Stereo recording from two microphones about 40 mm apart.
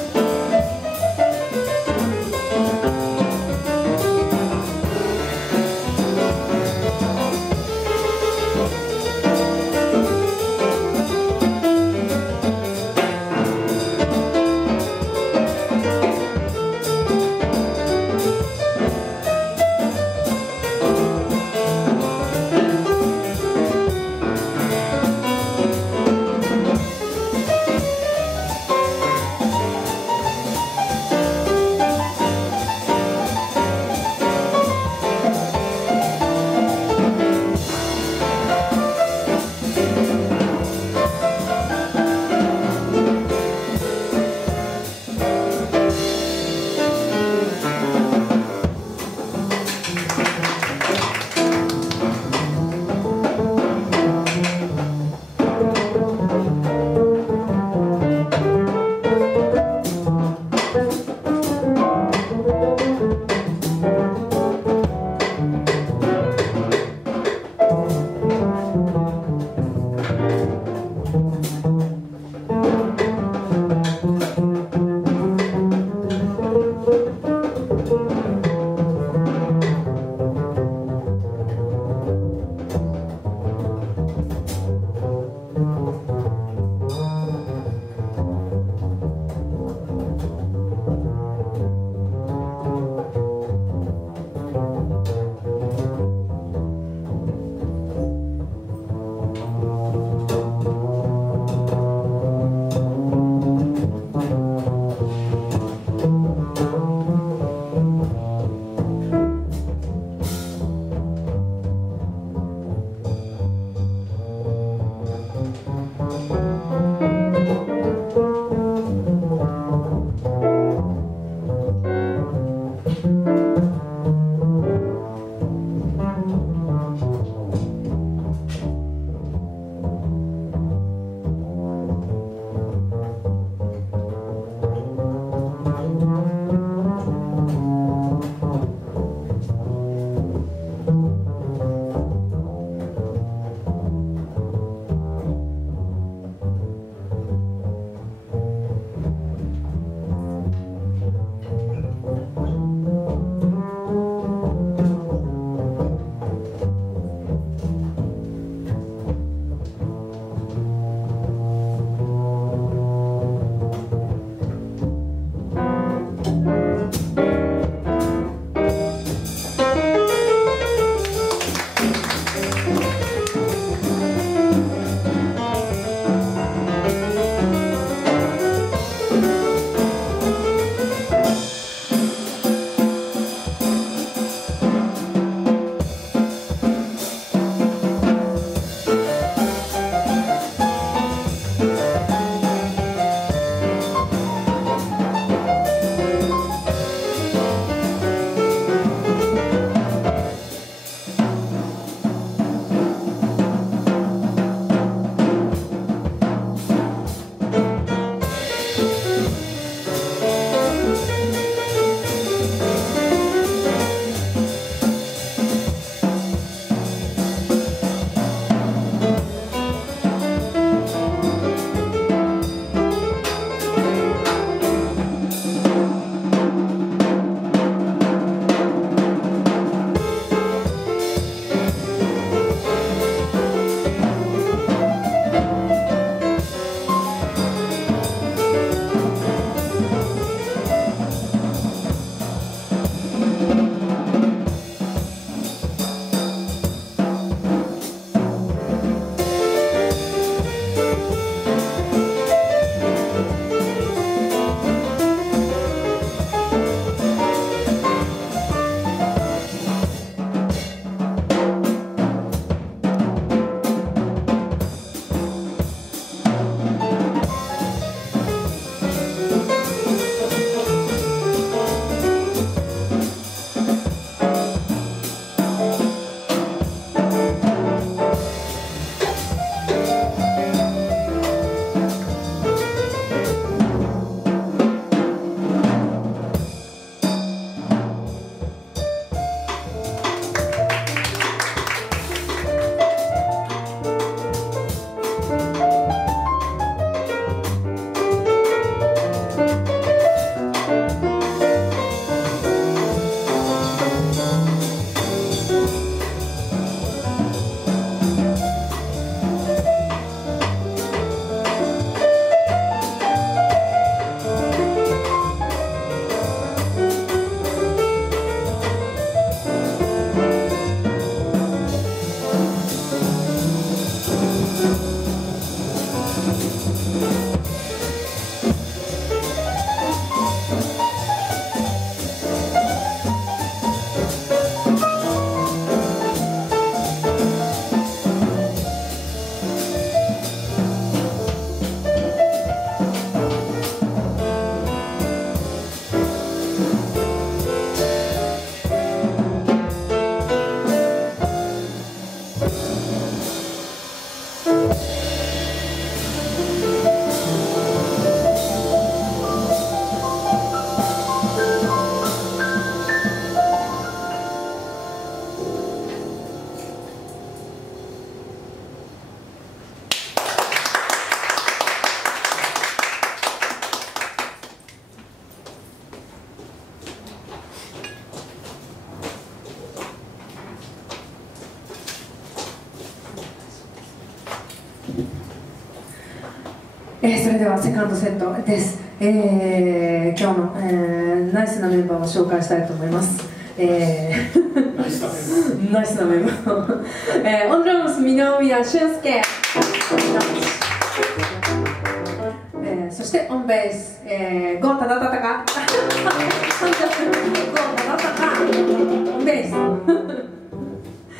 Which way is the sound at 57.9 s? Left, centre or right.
Centre.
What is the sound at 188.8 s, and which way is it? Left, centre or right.
Music, centre.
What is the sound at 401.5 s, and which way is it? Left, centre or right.
Music, centre.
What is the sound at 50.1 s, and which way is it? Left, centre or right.
Music, centre.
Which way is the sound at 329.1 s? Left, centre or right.
Centre.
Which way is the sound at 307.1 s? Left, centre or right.
Centre.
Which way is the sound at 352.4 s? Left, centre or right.
Centre.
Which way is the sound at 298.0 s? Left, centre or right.
Centre.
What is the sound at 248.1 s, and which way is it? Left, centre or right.
Music, centre.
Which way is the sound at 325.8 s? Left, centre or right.
Centre.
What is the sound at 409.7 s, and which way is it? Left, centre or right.
Music, centre.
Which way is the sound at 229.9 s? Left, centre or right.
Centre.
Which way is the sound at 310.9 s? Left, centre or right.
Centre.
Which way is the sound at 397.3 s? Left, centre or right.
Centre.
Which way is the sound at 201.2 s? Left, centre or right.
Centre.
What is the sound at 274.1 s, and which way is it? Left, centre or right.
Music, centre.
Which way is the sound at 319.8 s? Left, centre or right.
Centre.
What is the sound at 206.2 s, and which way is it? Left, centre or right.
Music, centre.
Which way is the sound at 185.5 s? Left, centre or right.
Centre.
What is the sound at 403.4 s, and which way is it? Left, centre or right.
Speech, centre.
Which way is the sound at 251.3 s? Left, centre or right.
Centre.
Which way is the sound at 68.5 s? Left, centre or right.
Centre.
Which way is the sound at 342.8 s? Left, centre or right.
Centre.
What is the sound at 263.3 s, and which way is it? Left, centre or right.
Drum, centre.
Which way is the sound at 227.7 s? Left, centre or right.
Centre.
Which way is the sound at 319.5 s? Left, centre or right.
Centre.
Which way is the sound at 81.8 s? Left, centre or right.
Centre.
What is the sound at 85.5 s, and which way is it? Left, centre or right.
Music, centre.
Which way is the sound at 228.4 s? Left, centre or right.
Centre.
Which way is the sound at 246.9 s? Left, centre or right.
Centre.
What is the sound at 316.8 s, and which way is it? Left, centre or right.
Music, centre.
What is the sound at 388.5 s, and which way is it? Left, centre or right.
A woman's voice, centre.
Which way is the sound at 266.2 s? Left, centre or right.
Centre.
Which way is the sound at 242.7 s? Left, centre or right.
Centre.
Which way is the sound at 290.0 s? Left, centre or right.
Centre.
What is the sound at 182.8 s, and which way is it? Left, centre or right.
Music, centre.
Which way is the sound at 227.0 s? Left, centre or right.
Centre.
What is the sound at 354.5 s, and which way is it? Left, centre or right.
Music, centre.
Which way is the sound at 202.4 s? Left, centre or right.
Centre.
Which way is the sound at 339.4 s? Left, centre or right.
Centre.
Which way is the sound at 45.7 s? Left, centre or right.
Centre.